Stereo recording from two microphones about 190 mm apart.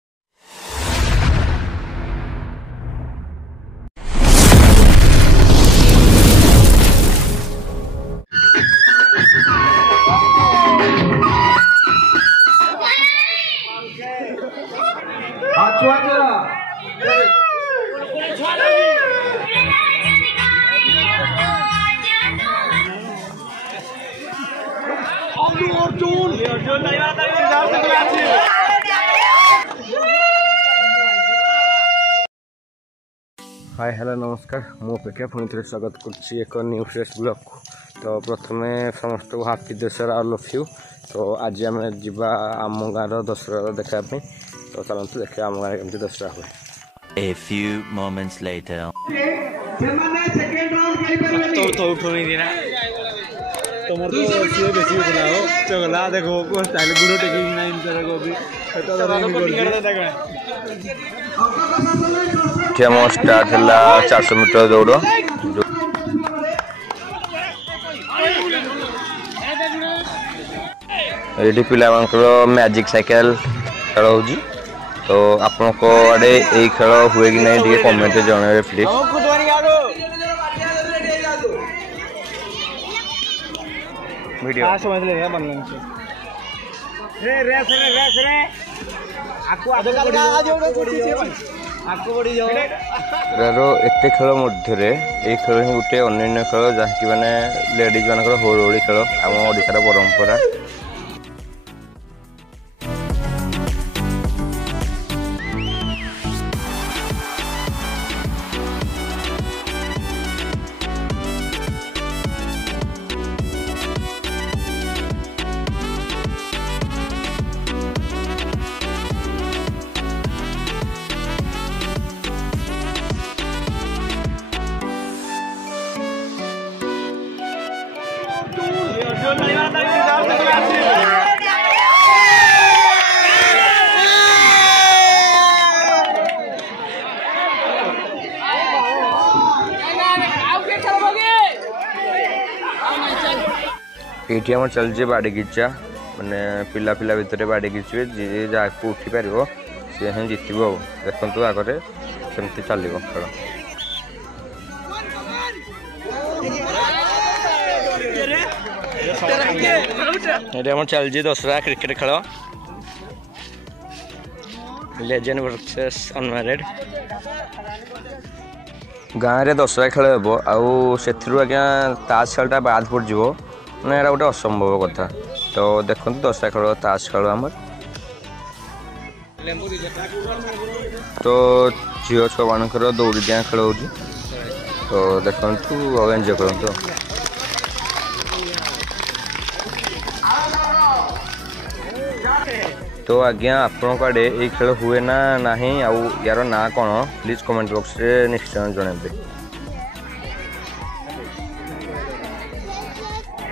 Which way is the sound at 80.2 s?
80° left.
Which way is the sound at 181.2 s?
Centre (ahead or behind).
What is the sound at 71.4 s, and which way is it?
Speech, centre (ahead or behind).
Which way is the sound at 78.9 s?
15° right (ahead or behind).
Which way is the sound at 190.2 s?
55° right (ahead or behind).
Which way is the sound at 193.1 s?
Centre (ahead or behind).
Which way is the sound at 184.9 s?
Centre (ahead or behind).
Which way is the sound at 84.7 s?
20° right (ahead or behind).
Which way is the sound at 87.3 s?
60° left (ahead or behind).